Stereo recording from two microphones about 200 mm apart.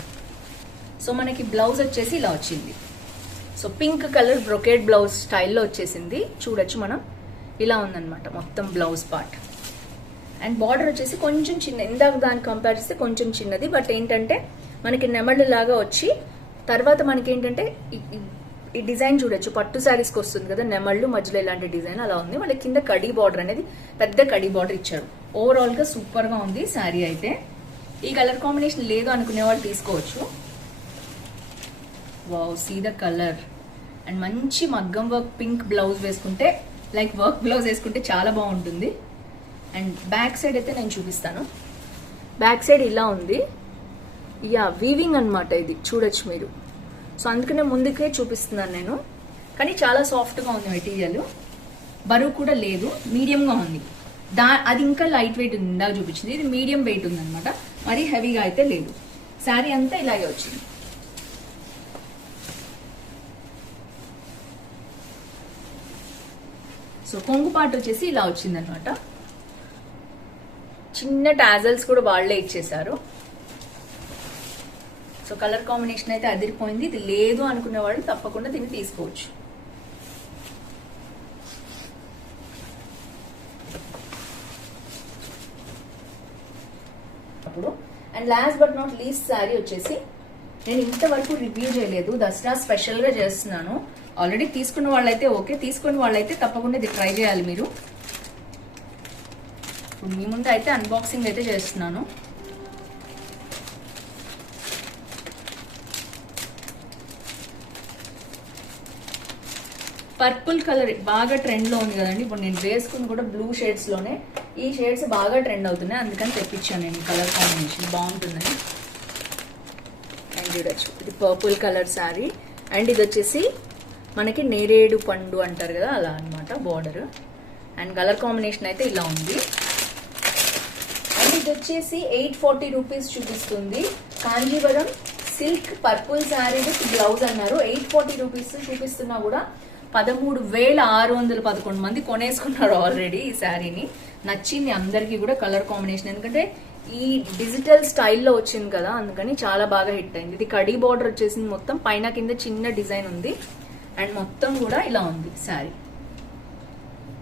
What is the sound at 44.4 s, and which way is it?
A woman's voice, 10° left (ahead or behind).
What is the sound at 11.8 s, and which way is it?
A woman's voice, 10° left (ahead or behind).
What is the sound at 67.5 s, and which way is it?
A woman's voice, 5° right (ahead or behind).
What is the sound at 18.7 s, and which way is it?
A woman's voice, 10° left (ahead or behind).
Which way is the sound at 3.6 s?
Centre (ahead or behind).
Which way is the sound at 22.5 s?
10° left (ahead or behind).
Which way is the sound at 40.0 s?
Centre (ahead or behind).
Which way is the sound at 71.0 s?
Centre (ahead or behind).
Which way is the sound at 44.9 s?
15° left (ahead or behind).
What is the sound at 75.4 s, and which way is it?
A woman's voice, centre (ahead or behind).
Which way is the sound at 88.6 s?
15° left (ahead or behind).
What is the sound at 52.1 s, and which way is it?
A woman's voice, centre (ahead or behind).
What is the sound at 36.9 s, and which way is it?
A woman's voice, centre (ahead or behind).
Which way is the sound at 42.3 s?
15° left (ahead or behind).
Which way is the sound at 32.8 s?
Centre (ahead or behind).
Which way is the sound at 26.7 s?
Centre (ahead or behind).